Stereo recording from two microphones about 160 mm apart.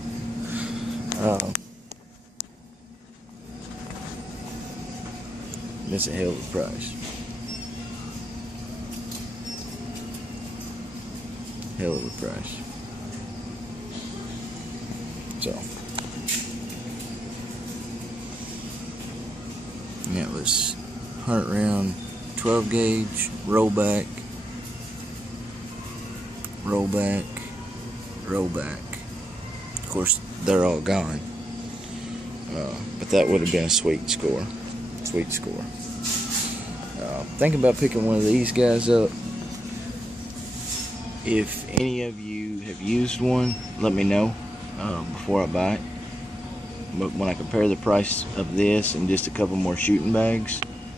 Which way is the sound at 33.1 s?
5° right (ahead or behind).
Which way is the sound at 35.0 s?
15° right (ahead or behind).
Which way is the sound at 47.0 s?
Centre (ahead or behind).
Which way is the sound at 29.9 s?
10° right (ahead or behind).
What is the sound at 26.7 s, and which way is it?
Speech, 10° right (ahead or behind).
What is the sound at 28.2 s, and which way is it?
Speech, 10° right (ahead or behind).